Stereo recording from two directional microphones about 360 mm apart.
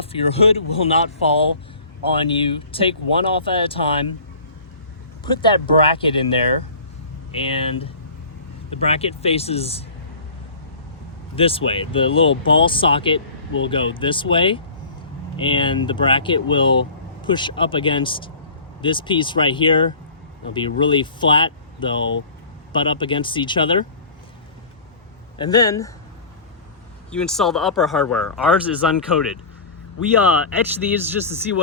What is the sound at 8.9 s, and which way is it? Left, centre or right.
Speech, centre.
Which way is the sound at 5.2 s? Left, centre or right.
Centre.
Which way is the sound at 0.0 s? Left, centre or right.
Centre.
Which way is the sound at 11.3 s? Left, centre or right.
Centre.